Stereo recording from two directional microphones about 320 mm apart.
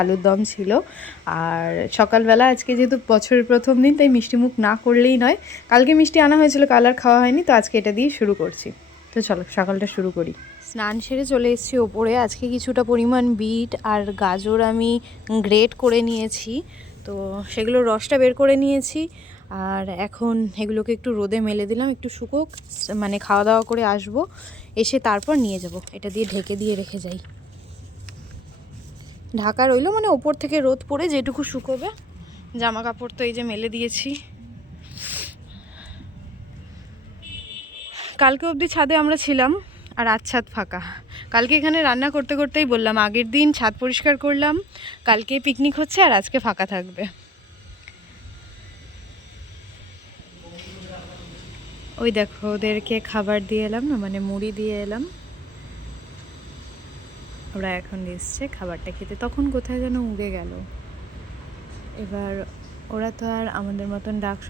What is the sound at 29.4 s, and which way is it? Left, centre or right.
Speech, centre.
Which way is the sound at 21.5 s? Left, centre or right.
Centre.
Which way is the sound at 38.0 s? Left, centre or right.
Centre.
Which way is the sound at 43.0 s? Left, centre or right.
Centre.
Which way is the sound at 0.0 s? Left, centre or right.
Centre.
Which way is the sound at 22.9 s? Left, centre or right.
Centre.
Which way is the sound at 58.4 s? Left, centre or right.
Centre.